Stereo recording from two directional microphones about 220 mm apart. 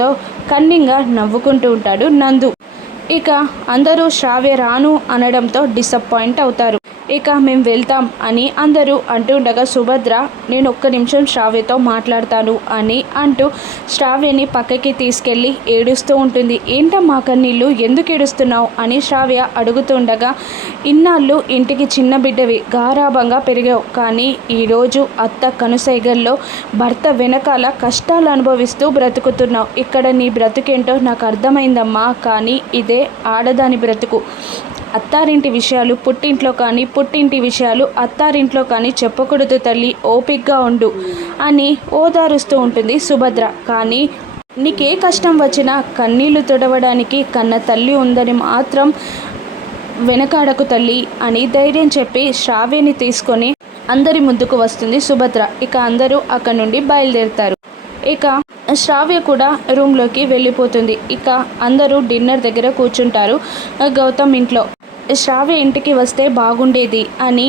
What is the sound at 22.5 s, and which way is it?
A woman's voice, 15° right (ahead or behind).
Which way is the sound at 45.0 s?
15° right (ahead or behind).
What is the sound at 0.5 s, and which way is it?
Speech, 15° right (ahead or behind).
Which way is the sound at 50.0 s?
15° right (ahead or behind).